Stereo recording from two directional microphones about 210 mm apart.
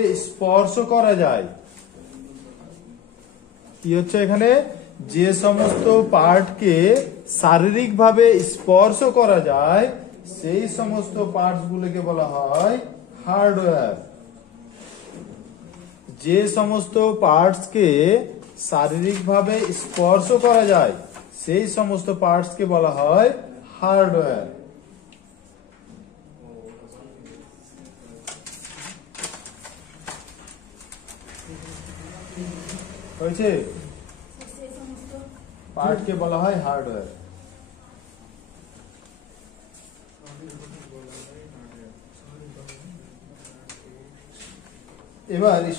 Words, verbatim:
স্পর্শ করা যায়। কি হচ্ছে এখানে, যে সমস্ত পার্টকে শারীরিক ভাবে স্পর্শ করা যায় সেই সমস্ত পার্টস গুলোকে বলা হয় হার্ডওয়্যার। যে সমস্ত পার্টসকে শারীরিক ভাবে স্পর্শ করা যায় সেই সমস্ত পার্টসকে বলা হয় হার্ডওয়্যার। হয়েছে, পার্টকে বলা হয় হার্ডওয়্যার। এবার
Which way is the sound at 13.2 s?
45° left (ahead or behind).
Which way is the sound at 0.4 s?
45° left (ahead or behind).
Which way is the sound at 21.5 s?
45° left (ahead or behind).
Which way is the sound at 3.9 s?
40° left (ahead or behind).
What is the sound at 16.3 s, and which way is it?
Speech, 45° left (ahead or behind).